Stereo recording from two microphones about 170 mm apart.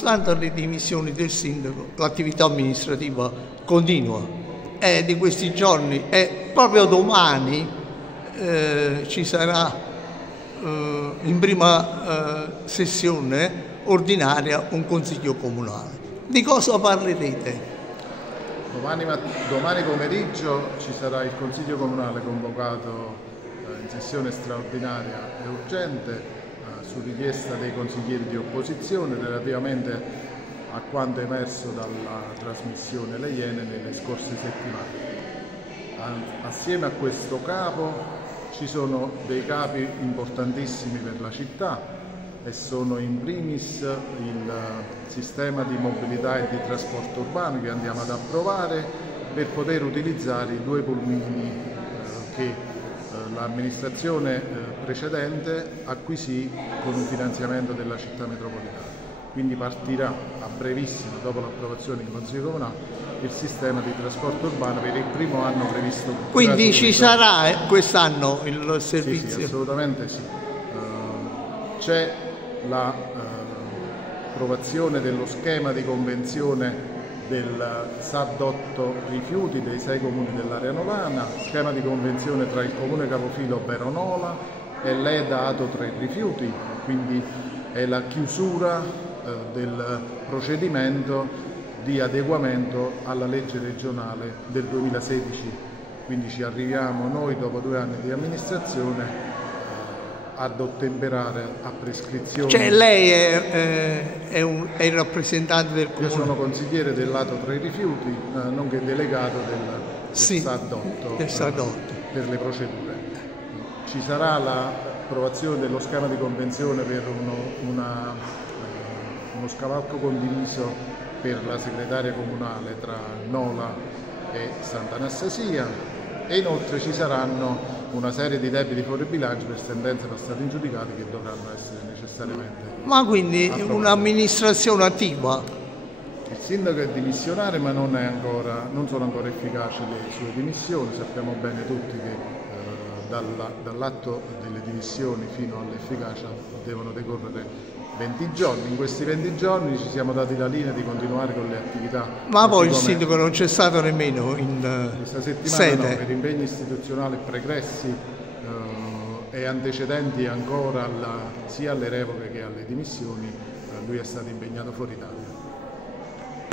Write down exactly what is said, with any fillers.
Stante le dimissioni del sindaco, l'attività amministrativa continua. È di questi giorni e proprio domani eh, ci sarà eh, in prima eh, sessione ordinaria un consiglio comunale. Di cosa parlerete? Domani, domani pomeriggio ci sarà il consiglio comunale convocato eh, in sessione straordinaria e urgente su richiesta dei consiglieri di opposizione relativamente a quanto emerso dalla trasmissione Le Iene nelle scorse settimane. Assieme a questo capo ci sono dei capi importantissimi per la città e sono in primis il sistema di mobilità e di trasporto urbano che andiamo ad approvare per poter utilizzare i due pulmini eh, che l'amministrazione precedente acquisì con un finanziamento della città metropolitana. Quindi partirà a brevissimo, dopo l'approvazione del Consiglio Comunale, il sistema di trasporto urbano per il primo anno previsto. Quindi gratuito. Ci sarà eh, quest'anno il servizio? Sì, sì, assolutamente sì. Uh, C'è l'approvazione uh, dello schema di convenzione del S A D otto rifiuti dei sei comuni dell'area nolana, schema di convenzione tra il comune capofilo Veronola e l'E D A Ato tre rifiuti, quindi è la chiusura eh, del procedimento di adeguamento alla legge regionale del duemilasedici, quindi ci arriviamo noi dopo due anni di amministrazione eh, ad ottemperare a prescrizioni. Cioè lei è, eh, è, un, è il rappresentante del comune? Io sono consigliere dell'Ato tre rifiuti, eh, nonché delegato del, del sì, S A D otto, del S A D otto. Eh, per le procedure. Ci sarà l'approvazione dello schema di convenzione per uno, una, eh, uno scavalco condiviso per la segretaria comunale tra Nola e Sant'Anastasia e inoltre ci saranno una serie di debiti fuori bilancio per sentenze passate in giudicato che dovranno essere necessariamente. Ma quindi un'amministrazione attiva? Il sindaco è dimissionario ma non, è ancora, non sono ancora efficaci le sue dimissioni, sappiamo bene tutti che dall'atto delle dimissioni fino all'efficacia devono decorrere venti giorni. In questi venti giorni ci siamo dati la linea di continuare con le attività. Ma poi il sindaco non c'è stato nemmeno in questa settimana sede. No, per impegni istituzionali pregressi eh, e antecedenti ancora alla, sia alle revoche che alle dimissioni, eh, lui è stato impegnato fuori Italia.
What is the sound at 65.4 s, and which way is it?
A man's voice, 10° left (ahead or behind).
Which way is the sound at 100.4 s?
10° left (ahead or behind).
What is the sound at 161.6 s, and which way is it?
A man's voice, 5° left (ahead or behind).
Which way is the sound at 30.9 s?
15° left (ahead or behind).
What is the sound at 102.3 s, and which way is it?
A man's voice, 10° left (ahead or behind).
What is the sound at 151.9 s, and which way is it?
A man's voice, 5° left (ahead or behind).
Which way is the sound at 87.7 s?
10° left (ahead or behind).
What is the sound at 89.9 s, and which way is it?
A man's voice, 10° left (ahead or behind).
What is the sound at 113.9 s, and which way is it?
A man's voice, 10° left (ahead or behind).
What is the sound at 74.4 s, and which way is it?
A man's voice, 10° left (ahead or behind).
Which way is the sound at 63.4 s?
10° left (ahead or behind).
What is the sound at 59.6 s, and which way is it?
A man's voice, 10° left (ahead or behind).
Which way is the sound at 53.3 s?
10° left (ahead or behind).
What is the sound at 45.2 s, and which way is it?
Speech, 5° left (ahead or behind).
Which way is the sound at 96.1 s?
10° left (ahead or behind).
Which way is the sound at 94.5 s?
15° left (ahead or behind).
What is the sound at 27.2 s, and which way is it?
Speech, 5° left (ahead or behind).